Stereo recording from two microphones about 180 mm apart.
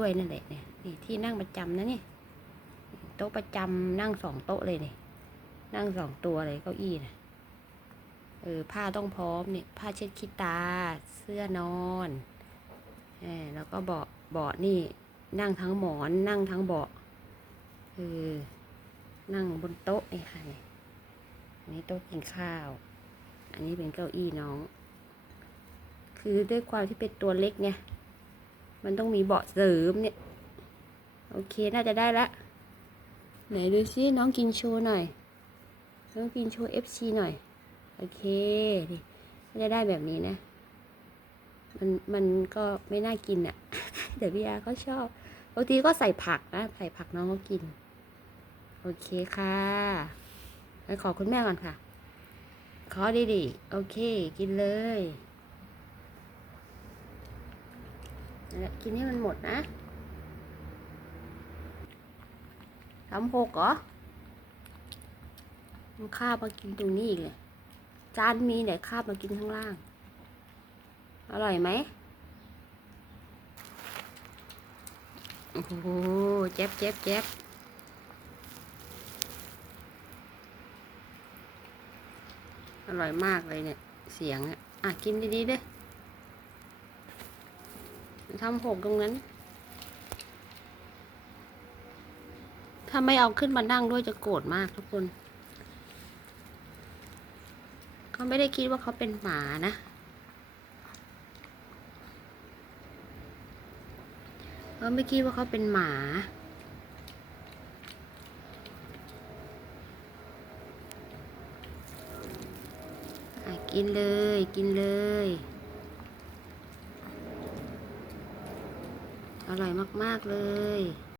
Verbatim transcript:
ด้วยนั่นแหละเนี่ยนี่ที่นั่งประจำนะนี่โต๊ะประจำนั่งสองโต๊ะเลยเนี่ยนั่งสองตัวเลยเก้าอี้นะเออผ้าต้องพร้อมเนี่ยผ้าเช็ดขี้ตาเสื้อนอนเออแล้วก็เบาะเบาะนี่นั่งทั้งหมอนนั่งทั้งเบาะเออนั่งบนโต๊ะนี่ค่ะนี่อันนี้โต๊ะกินข้าวอันนี้เป็นเก้าอี้น้องคือด้วยความที่เป็นตัวเล็กเนี่ยมันต้องมีเบาะเสริมเนี่ยโอเคน่าจะได้ละไหนดูซิน้องกินโชว์หน่อยน้องกินโชว์ เอฟ ซี หน่อยโอเคดิน่าจะได้แบบนี้นะมันมันก็ไม่น่ากินอ่ะแต่พี่อาเขาชอบบางทีก็ใส่ผักนะใส่ผักน้องเขากินโอเคค่ะไปขอคุณแม่ก่อนค่ะขอดีดีโอเคกินเลยแล้วกินให้มันหมดนะทำหกเหรอมันข้าวมากินตรงนี้อีกเลยจานมีไหนข้าวมากินข้างล่างอร่อยไหมโอ้โหเจ็บเจ็บเจ็บอร่อยมากเลยเนี่ยเสียงอ่ะอ่ะกินดีๆด้วยทำหกตรงนั้นถ้าไม่เอาขึ้นมานั่งด้วยจะโกรธมากทุกคนเขาไม่ได้คิดว่าเขาเป็นหมานะเขาไม่คิดว่าเขาเป็นหมาอ่ะกินเลยกินเลยอร่อยมากๆเลย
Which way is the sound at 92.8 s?
20° left (ahead or behind).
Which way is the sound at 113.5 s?
15° left (ahead or behind).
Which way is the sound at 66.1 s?
10° left (ahead or behind).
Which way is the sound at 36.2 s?
20° left (ahead or behind).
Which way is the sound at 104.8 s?
15° left (ahead or behind).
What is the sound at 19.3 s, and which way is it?
A woman's voice, 10° left (ahead or behind).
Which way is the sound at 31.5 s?
10° left (ahead or behind).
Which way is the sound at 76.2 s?
15° left (ahead or behind).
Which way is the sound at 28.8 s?
10° left (ahead or behind).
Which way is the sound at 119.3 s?
15° left (ahead or behind).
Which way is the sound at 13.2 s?
5° left (ahead or behind).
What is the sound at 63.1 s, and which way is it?
A woman's voice, 15° left (ahead or behind).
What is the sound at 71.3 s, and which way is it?
A woman's voice, 15° left (ahead or behind).